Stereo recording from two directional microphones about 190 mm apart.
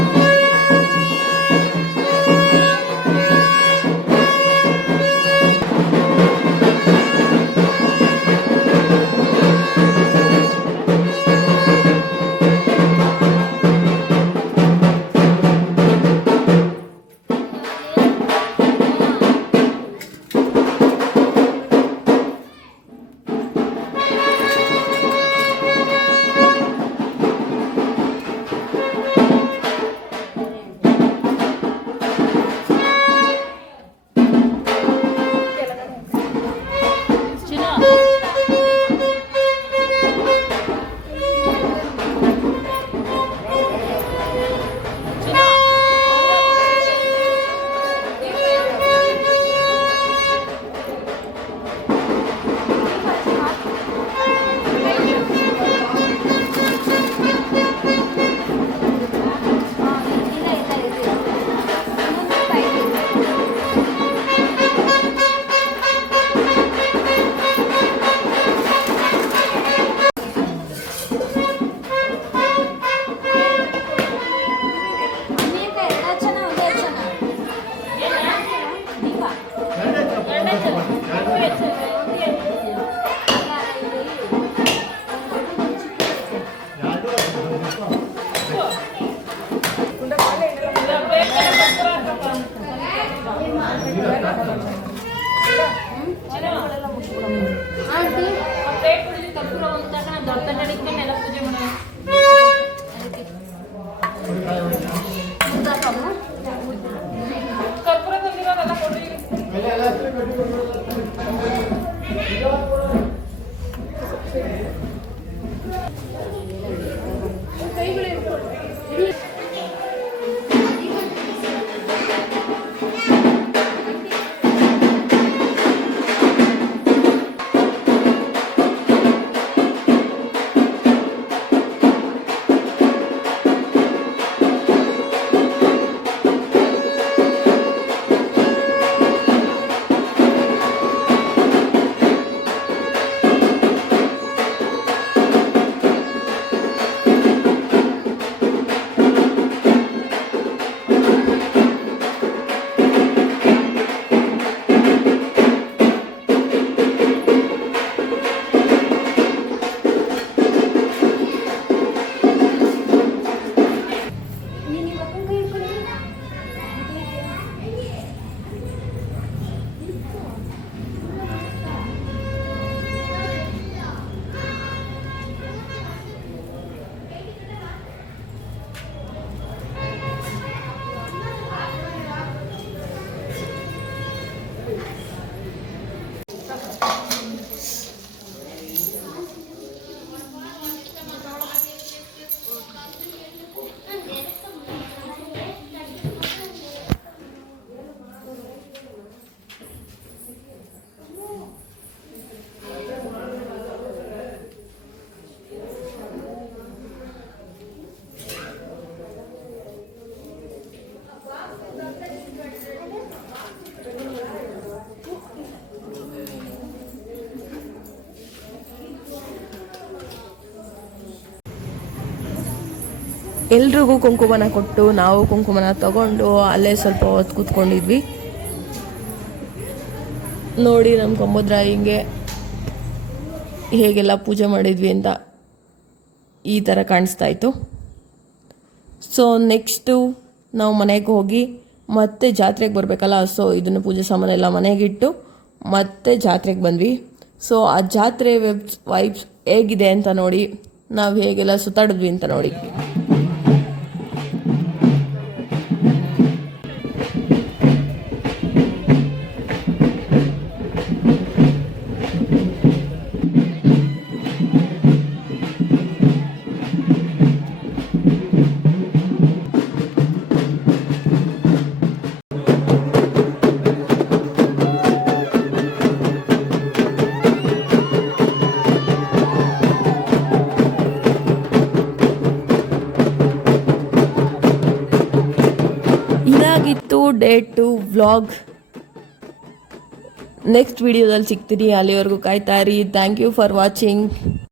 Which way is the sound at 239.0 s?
30° right (ahead or behind).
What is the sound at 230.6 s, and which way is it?
Speech, 35° right (ahead or behind).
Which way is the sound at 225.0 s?
45° right (ahead or behind).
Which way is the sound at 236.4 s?
35° right (ahead or behind).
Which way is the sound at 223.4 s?
45° right (ahead or behind).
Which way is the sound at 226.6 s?
45° right (ahead or behind).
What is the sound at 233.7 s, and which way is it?
Speech, 40° right (ahead or behind).